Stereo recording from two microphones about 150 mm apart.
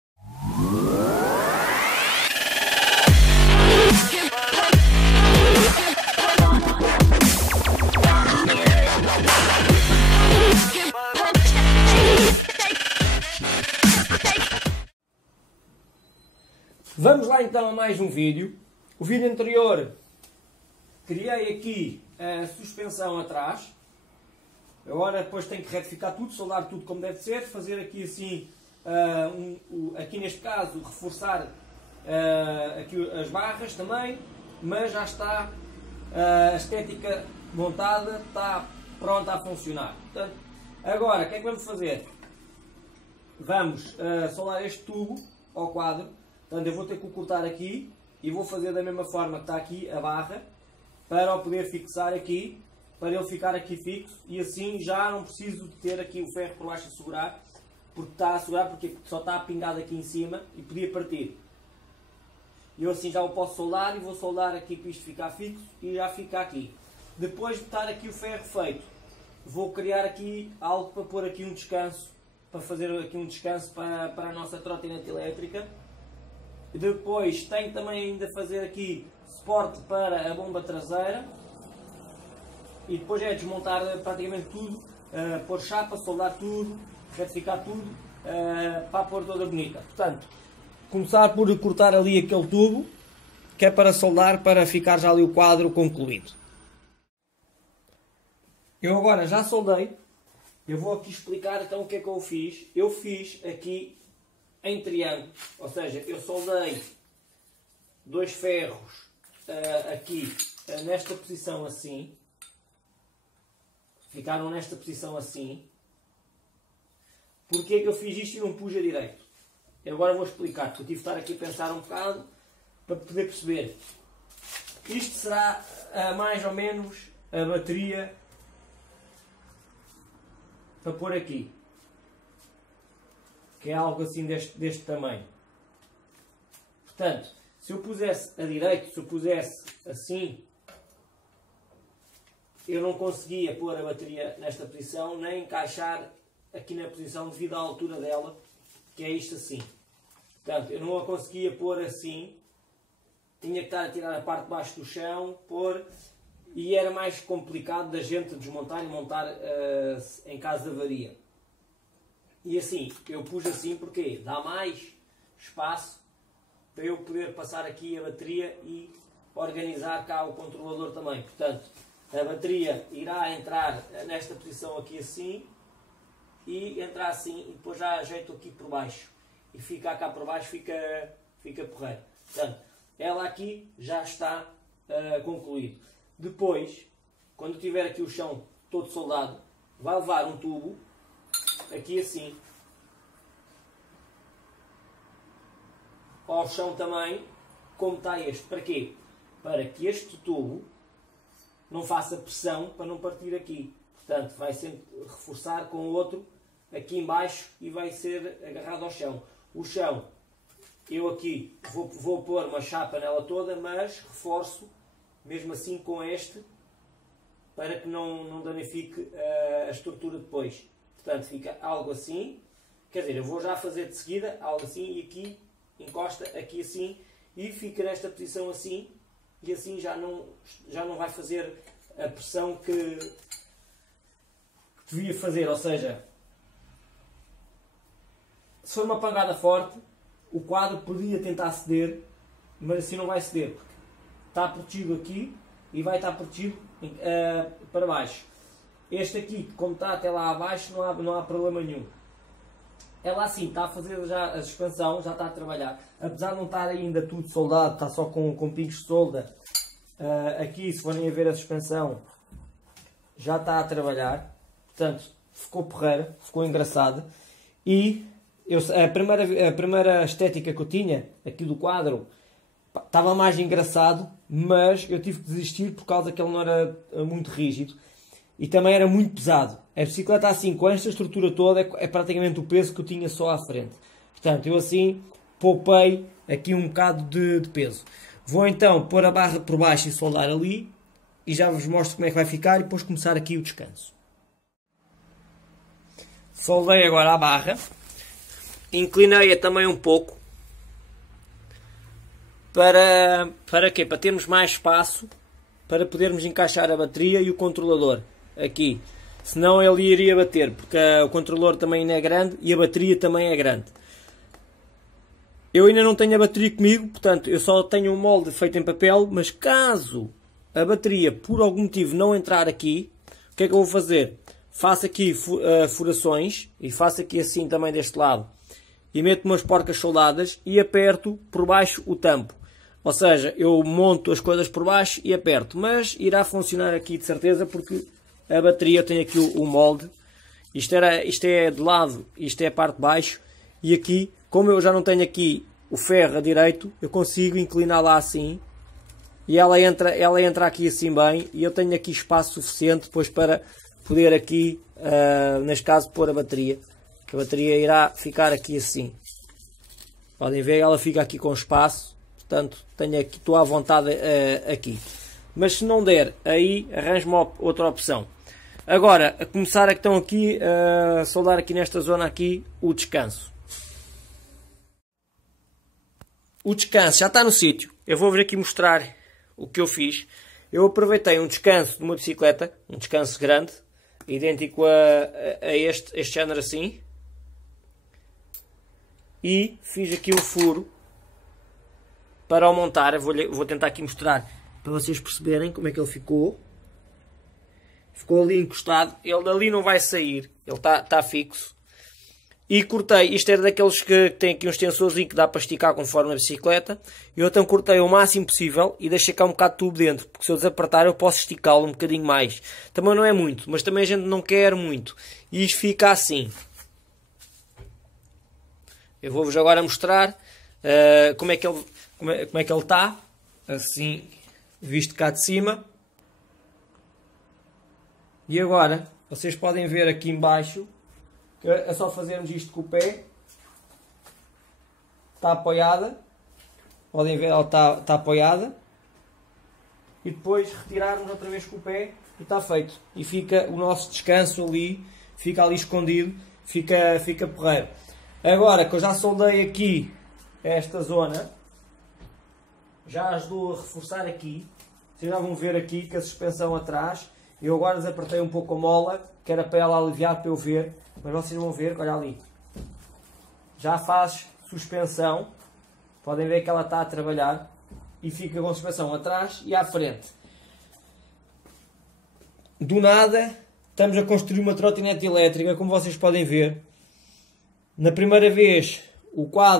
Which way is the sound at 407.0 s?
25° left (ahead or behind).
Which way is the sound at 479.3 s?
35° left (ahead or behind).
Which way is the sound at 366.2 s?
15° left (ahead or behind).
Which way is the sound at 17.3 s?
40° left (ahead or behind).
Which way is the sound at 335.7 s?
40° left (ahead or behind).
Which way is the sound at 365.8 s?
35° left (ahead or behind).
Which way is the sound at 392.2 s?
Centre (ahead or behind).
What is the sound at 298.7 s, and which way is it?
Speech, 20° left (ahead or behind).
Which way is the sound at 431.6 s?
35° left (ahead or behind).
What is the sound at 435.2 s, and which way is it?
Speech, 35° left (ahead or behind).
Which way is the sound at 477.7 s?
55° left (ahead or behind).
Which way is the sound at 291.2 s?
90° left.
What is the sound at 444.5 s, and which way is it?
Speech, 50° left (ahead or behind).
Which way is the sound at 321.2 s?
40° left (ahead or behind).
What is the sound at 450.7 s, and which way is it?
Speech, 30° left (ahead or behind).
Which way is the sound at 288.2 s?
90° left.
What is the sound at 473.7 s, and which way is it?
A man's voice, 45° left (ahead or behind).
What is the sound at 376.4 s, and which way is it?
Speech, 30° left (ahead or behind).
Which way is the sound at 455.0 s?
25° left (ahead or behind).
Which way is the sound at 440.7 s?
15° left (ahead or behind).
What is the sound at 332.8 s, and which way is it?
Speech, 35° left (ahead or behind).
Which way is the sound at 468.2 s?
30° left (ahead or behind).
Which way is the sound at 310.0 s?
50° left (ahead or behind).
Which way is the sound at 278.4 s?
55° left (ahead or behind).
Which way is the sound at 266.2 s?
45° left (ahead or behind).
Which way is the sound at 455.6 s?
25° left (ahead or behind).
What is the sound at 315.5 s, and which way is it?
Speech, 35° left (ahead or behind).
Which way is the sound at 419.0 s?
5° left (ahead or behind).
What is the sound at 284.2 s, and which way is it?
Speech, 50° left (ahead or behind).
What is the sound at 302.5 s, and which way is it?
Speech, 25° left (ahead or behind).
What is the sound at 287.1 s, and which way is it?
Music, 90° left.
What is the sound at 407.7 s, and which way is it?
Speech, 15° left (ahead or behind).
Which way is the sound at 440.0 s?
30° left (ahead or behind).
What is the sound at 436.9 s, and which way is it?
Speech, 55° left (ahead or behind).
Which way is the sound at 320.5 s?
20° left (ahead or behind).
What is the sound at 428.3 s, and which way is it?
Speech, 15° left (ahead or behind).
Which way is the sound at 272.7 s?
55° left (ahead or behind).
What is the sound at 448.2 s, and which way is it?
Speech, 35° left (ahead or behind).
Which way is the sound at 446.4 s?
30° left (ahead or behind).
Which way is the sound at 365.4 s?
50° left (ahead or behind).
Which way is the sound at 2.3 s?
Centre (ahead or behind).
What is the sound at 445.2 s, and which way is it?
Speech, 65° left (ahead or behind).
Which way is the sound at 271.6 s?
35° left (ahead or behind).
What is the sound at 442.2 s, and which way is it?
Speech, 30° left (ahead or behind).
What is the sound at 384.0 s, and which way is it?
Speech, 10° right (ahead or behind).